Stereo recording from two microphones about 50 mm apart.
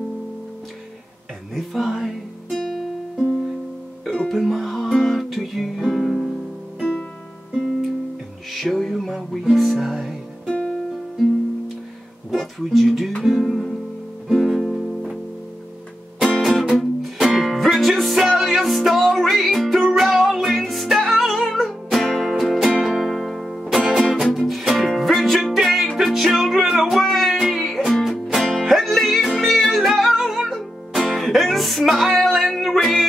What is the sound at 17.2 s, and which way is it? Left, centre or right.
Music, centre.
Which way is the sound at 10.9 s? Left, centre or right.
Centre.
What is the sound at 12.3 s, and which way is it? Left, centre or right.
Speech, centre.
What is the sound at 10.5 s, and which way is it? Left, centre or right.
Music, centre.